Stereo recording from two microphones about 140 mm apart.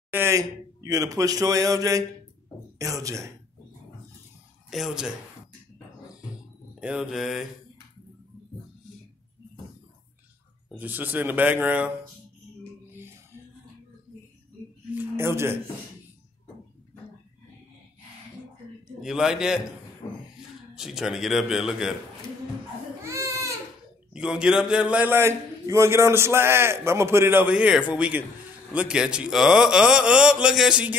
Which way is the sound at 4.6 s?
5° right (ahead or behind).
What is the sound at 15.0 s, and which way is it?
Speech, 15° right (ahead or behind).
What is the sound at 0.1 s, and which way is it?
A man's voice, 20° right (ahead or behind).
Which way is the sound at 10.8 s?
10° right (ahead or behind).